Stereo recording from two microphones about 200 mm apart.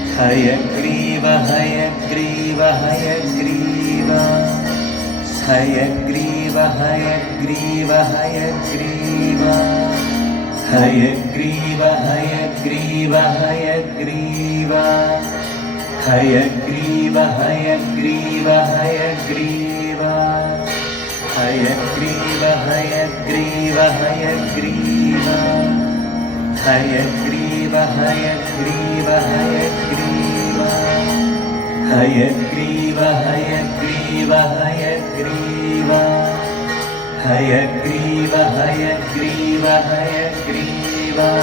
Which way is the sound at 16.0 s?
35° left (ahead or behind).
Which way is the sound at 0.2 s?
40° left (ahead or behind).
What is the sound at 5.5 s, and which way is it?
Music, 35° left (ahead or behind).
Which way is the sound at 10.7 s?
35° left (ahead or behind).